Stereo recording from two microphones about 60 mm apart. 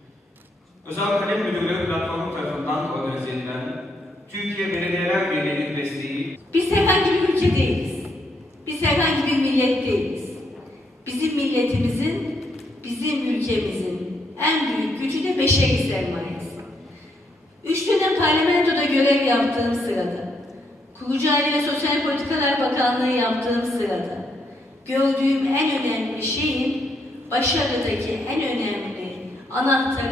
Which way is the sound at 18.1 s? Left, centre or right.
Right.